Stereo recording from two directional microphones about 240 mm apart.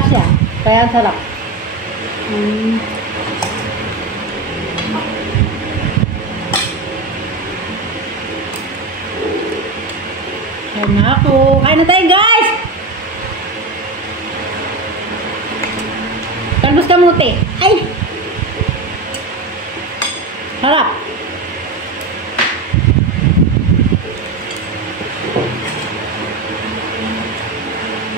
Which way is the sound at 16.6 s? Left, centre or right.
Right.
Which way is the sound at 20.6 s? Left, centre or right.
Right.